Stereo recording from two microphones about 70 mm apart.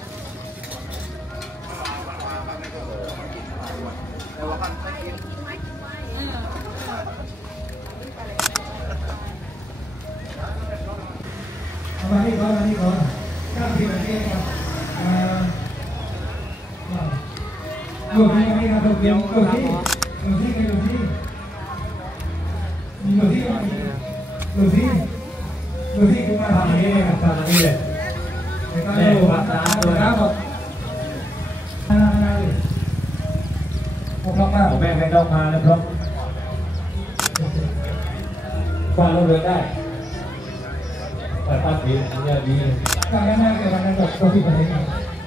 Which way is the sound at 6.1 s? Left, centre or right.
Right.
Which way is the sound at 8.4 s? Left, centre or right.
Centre.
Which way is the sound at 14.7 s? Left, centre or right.
Left.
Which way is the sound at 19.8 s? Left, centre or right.
Centre.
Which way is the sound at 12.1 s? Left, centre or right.
Centre.